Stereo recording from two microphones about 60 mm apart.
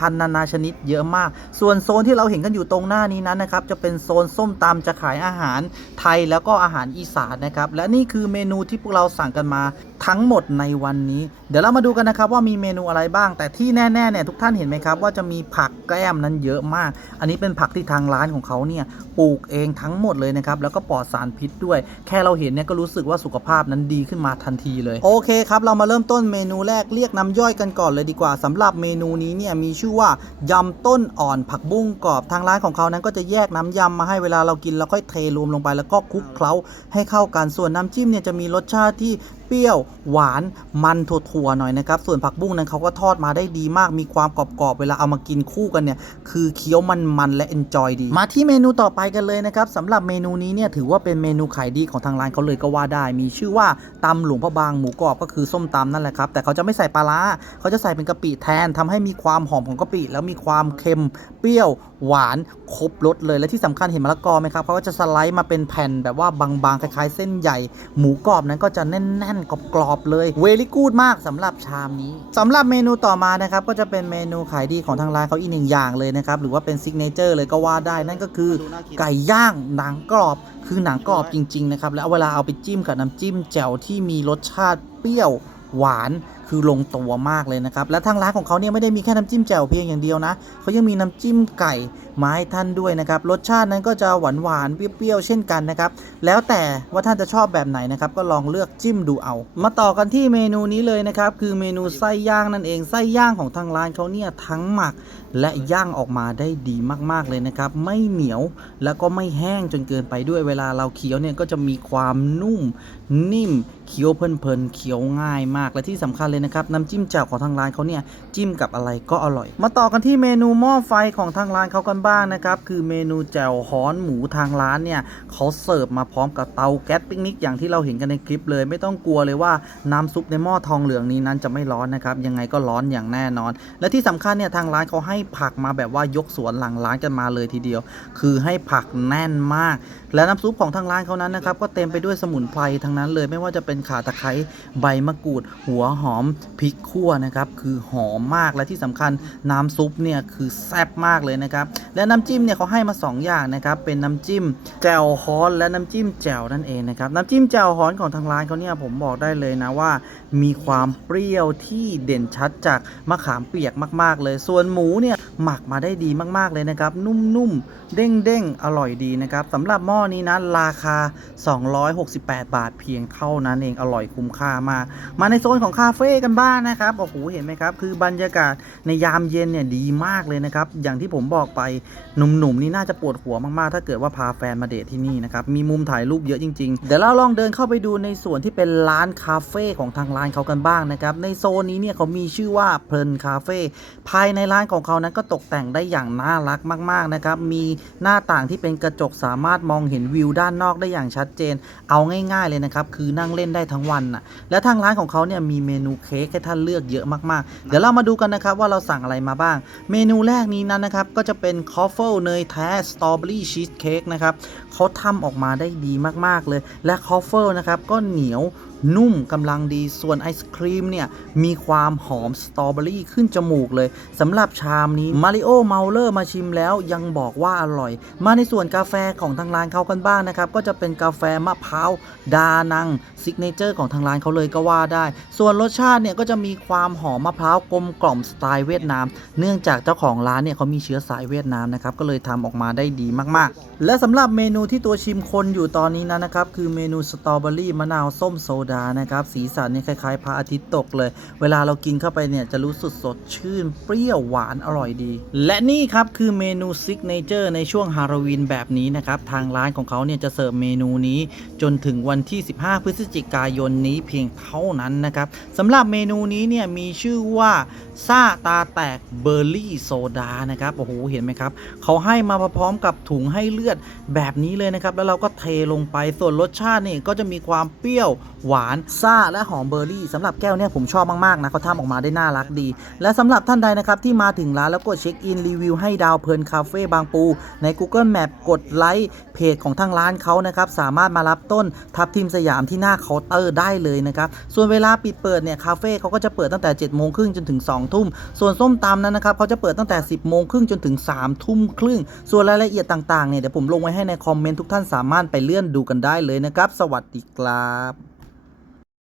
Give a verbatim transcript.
พันธุ์นานาชนิดเยอะมากส่วนโซนที่เราเห็นกันอยู่ตรงหน้านี้นั้นนะครับจะเป็นโซนส้มตำจะขายอาหารไทยแล้วก็อาหารอีสานนะครับและนี่คือเมนูที่พวกเราสั่งกันมาทั้งหมดในวันนี้เดี๋ยวเรามาดูกันนะครับว่ามีเมนูอะไรบ้างแต่ที่แน่ๆเนี่ยทุกท่านเห็นไหมครับว่าจะมีผักแกล้มนั้นเยอะมากอันนี้เป็นผักที่ทางร้านของเขาเนี่ยปลูกเองทั้งหมดเลยนะครับแล้วก็ปลอดสารพิษด้วยแค่เราเห็นเนี่ยก็รู้สึกว่าสุขภาพนั้นดีขึ้นมาทันทีเลยโอเคครับเรามาเริ่มต้นเมนูแรกเรียกน้ำย่อยกันก่อนเลยดีกว่าสำหรับเมนูนี้เนี่ยมีชื่อว่ายำต้นอ่อนผักบุ้งกรอบทางร้านของเขานั้นก็จะแยกน้ำยำมาให้เวลาเรากินแล้วค่อยเทรวมลงไปแล้วก็คลุกเคล้าให้เข้ากันส่วนน้ำจิ้มเนี่ยจะมีรสชาติที่เปรี้ยวหวานมันถั่วๆหน่อยนะครับส่วนผักบุ้งนั้นเขาก็ทอดมาได้ดีมากมีความกรอบๆเวลาเอามากินคู่กันเนี่ยคือเคี้ยวมันๆและเอนจอยดีมาที่เมนูต่อไปกันเลยนะครับสำหรับเมนูนี้เนี่ยถือว่าเป็นเมนูขายดีของทางร้านเขาเลยก็ว่าได้มีชื่อว่าตำหลวงพระบางหมูกรอบก็คือส้มตำนั่นแหละครับแต่เขาจะไม่ใส่ปลาร้าเขาจะใส่เป็นกะปิแทนทำให้มีความหอมของกะปิแล้วมีความเค็มเปรี้ยวหวานครบรสเลยและที่สำคัญเห็นมะละกอไหมครับเขาก็จะสไลด์มาเป็นแผ่นแบบว่าบางๆคล้ายๆเส้นใหญ่หมูกรอบนั้นก็จะแน่นๆกรอบๆเลยเวลี่กูดมากสำหรับชามนี้สำหรับเมนูต่อมานะครับก็จะเป็นเมนูขายดีของทางร้านเขาอีกหนึ่งอย่างเลยนะครับหรือว่าเป็นซิกเนเจอร์เลยก็ว่าได้นั่นก็คือไก่ย่างหนังกรอบคือหนังกรอบจริงๆนะครับแล้วเวลาเอาไปจิ้มกับน้ำจิ้มแจ่วที่มีรสชาติเปรี้ยวหวานคือลงตัวมากเลยนะครับและทางร้านของเขาเนี่ยไม่ได้มีแค่น้ำจิ้มแจ่วเพียงอย่างเดียวนะเขายังมีน้ำจิ้มไก่มาให้ท่านด้วยนะครับรสชาตินั้นก็จะหวานหวานเปรี้ยวๆเช่นกันนะครับแล้วแต่ว่าท่านจะชอบแบบไหนนะครับก็ลองเลือกจิ้มดูเอามาต่อกันที่เมนูนี้เลยนะครับคือเมนูไส้ย่างนั่นเองไส้ย่างของทางร้านเขาเนี่ยทั้งหมักและย่างออกมาได้ดีมากๆเลยนะครับไม่เหนียวแล้วก็ไม่แห้งจนเกินไปด้วยเวลาเราเคี้ยวเนี่ยก็จะมีความนุ่มนิ่มเคี้ยวเพลินๆเคี้ยวง่ายมากและที่สำคัญเลยนะครับน้ำจิ้มแจ่วของทางร้านเขาเนี่ยจิ้มกับอะไรก็อร่อยมาต่อกันที่เมนูหม้อไฟของทางร้านเขากันบ้างนะครับคือเมนูแจ่วฮ้อนหมูทางร้านเนี่ยเขาเสิร์ฟมาพร้อมกับเตาแก๊สปิกนิกอย่างที่เราเห็นกันในคลิปเลยไม่ต้องกลัวเลยว่าน้ำซุปในหม้อทองเหลืองนี้นั้นจะไม่ร้อนนะครับยังไงก็ร้อนอย่างแน่นอนและที่สำคัญเนี่ยทางร้านเขาให้ผักมาแบบว่ายกสวนหลังร้านกันมาเลยทีเดียวคือให้ผักแน่นมากและน้ำซุปของทางร้านเขานั้นนะครับก็เต็มไปด้วยสมุนไพรทั้งนั้นเลยไม่ว่าจะเป็นข่าตะไคร้ใบมะกรูดหัวหอมพริกคั่วนะครับคือหอมมากและที่สำคัญน้ำซุปเนี่ยคือแซ่บมากเลยนะครับและน้ำจิ้มเนี่ยเขาให้มาสองอย่างนะครับเป็นน้ำจิ้มแจ่วฮ้อนและน้ำจิ้มแจ่วนั่นเองนะครับน้ำจิ้มแจ่วฮ้อนของทางร้านเขาเนี่ยผมบอกได้เลยนะว่ามีความเปรี้ยวที่เด่นชัดจากมะขามเปียกมากๆเลยส่วนหมูเนี่ยหมักมาได้ดีมากๆเลยนะครับนุ่มๆเด้งๆอร่อยดีนะครับสำหรับหม้อนี้นะราคาสองร้อยหกสิบ แปดบาทเพียงเท่านั้นเองอร่อยคุ้มค่ามากมาในโซนของคาเฟ่กันบ้างนะครับโอ้โหเห็นไหมครับคือบรรยากาศในยามเย็นเนี่ยดีมากเลยนะครับอย่างที่ผมบอกไปหนุ่มๆนี่น่าจะปวดหัวมากๆถ้าเกิดว่าพาแฟนมาเดทที่นี่นะครับมีมุมถ่ายรูปเยอะจริงๆเดี๋ยวเราลองเดินเข้าไปดูในส่วนที่เป็นร้านคาเฟ่ของทางร้านเขากันบ้างนะครับในโซนนี้เนี่ยเขามีชื่อว่าเพลินคาเฟ่ภายในร้านของเขานั้นก็ตกแต่งได้อย่างน่ารักมากๆนะครับมีหน้าต่างที่เป็นกระจกสามารถมองเห็นวิวด้านนอกได้อย่างชัดเจนเอาง่ายๆเลยนะครับคือนั่งเล่นได้ทั้งวันน่ะและทางร้านของเขาเนี่ยมีเมนูเค้กให้ท่านเลือกเยอะมากๆเดี๋ยวเรามาดูกันนะครับว่าเราสั่งอะไรมาบ้างเมนูแรกนี้นั้นนะครับก็จะเป็นคอฟเฟิลเนยแท้สตรอเบอรี่ชีสเค้กนะครับเขาทำออกมาได้ดีมากๆเลยและคอฟเฟิลนะครับก็เหนียวนุ่มกำลังดีส่วนไอศครีมเนี่ยมีความหอมสตรอเบอรี่ขึ้นจมูกเลยสำหรับชามนี้มาริโอเมาเลอร์มาชิมแล้วยังบอกว่าอร่อยมาในส่วนกาแฟของทางร้านเขากันบ้างนะครับก็จะเป็นกาแฟมะพร้าวดานังซิกเนเจอร์ของทางร้านเขาเลยก็ว่าได้ส่วนรสชาติเนี่ยก็จะมีความหอมมะพร้าวกลมกล่อมสไตล์เวียดนามเนื่องจากเจ้าของร้านเนี่ยเขามีเชื้อสายเวียดนามนะครับก็เลยทำออกมาได้ดีมากๆและสำหรับเมนูที่ตัวชิมคนอยู่ตอนนี้นะนะครับคือเมนูสตรอเบอรี่มะนาวส้มโซดานะครับสีสันเนี่ยคล้ายๆพระอาทิตย์ตกเลยเวลาเรากินเข้าไปเนี่ยจะรู้สึกสดชื่นเปรี้ยวหวานอร่อยดีและนี่ครับคือเมนูซิกเนเจอร์ในช่วงฮาโลวีนแบบนี้นะครับทางร้านของเขาเนี่ยจะเสิร์ฟเมนูนี้จนถึงวันที่สิบห้าพฤศจิกายนนี้เพียงเท่านั้นนะครับสำหรับเมนูนี้เนี่ยมีชื่อว่าซ่าตาแตกเบอร์รี่โซดานะครับโอ้โหเห็นไหมครับเขาให้มาพร้อมกับถุงให้เลือดแบบนี้เลยนะครับแล้วเราก็เทลงไปส่วนรสชาตินี่ก็จะมีความเปรี้ยวหวานซ่าและหอมเบอร์รี่สำหรับแก้วเนี่ยผมชอบมากๆนะเขาทำออกมาได้น่ารักดีและสำหรับท่านใดนะครับที่มาถึงร้านแล้วกดเช็คอินรีวิวให้ดาวเพลินคาเฟ่บางปูใน Google Map กดไลค์เพจของทางร้านเขานะครับสามารถมารับต้นทับทิมสยามที่หน้าเคาน์เตอร์ได้เลยนะครับส่วนเวลาปิดเปิดเนี่ยคาเฟ่เขาก็จะเปิดตั้งแต่เจ็ดโมงครึ่งจนถึงสองทุ่มส่วนส้มตำนั้นนะครับเขาจะเปิดตั้งแต่สิบโมงครึ่งจนถึงสามทุ่มครึ่งส่วนรายละเอียดต่างๆเนี่ยเดี๋ยวผมลงไว้ให้ในคอมเมนต์ทุกท่านสามารถไปเลื่อนดูกันได้เลยนะครับสวัสดีครับ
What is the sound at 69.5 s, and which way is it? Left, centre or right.
Speech, right.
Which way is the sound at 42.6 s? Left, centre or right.
Right.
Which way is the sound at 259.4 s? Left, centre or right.
Right.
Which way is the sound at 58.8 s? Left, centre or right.
Right.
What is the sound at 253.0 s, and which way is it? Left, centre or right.
Speech, right.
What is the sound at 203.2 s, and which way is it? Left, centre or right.
Speech, centre.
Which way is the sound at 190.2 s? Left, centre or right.
Right.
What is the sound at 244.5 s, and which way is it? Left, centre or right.
Speech, right.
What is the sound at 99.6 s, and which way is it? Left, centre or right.
A woman's voice, right.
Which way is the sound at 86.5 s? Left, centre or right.
Right.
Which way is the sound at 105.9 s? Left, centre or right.
Right.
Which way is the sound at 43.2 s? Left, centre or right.
Right.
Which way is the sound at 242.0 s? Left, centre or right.
Centre.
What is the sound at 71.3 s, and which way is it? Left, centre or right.
A woman's voice, right.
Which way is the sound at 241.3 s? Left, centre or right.
Right.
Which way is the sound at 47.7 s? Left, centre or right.
Right.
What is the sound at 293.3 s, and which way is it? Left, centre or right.
Speech, right.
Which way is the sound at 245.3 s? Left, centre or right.
Right.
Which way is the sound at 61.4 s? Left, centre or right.
Right.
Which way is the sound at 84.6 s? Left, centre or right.
Right.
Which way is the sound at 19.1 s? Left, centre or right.
Right.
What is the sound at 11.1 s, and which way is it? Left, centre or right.
Speech, right.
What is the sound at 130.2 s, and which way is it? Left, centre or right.
Speech, right.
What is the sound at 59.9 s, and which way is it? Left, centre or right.
Speech, right.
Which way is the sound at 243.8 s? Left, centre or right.
Right.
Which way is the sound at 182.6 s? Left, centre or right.
Right.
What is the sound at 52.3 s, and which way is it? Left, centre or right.
Speech, right.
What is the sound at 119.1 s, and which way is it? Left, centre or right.
Speech, right.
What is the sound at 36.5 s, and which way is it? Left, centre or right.
Speech, right.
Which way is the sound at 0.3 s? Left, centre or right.
Right.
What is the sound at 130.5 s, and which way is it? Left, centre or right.
A man's voice, right.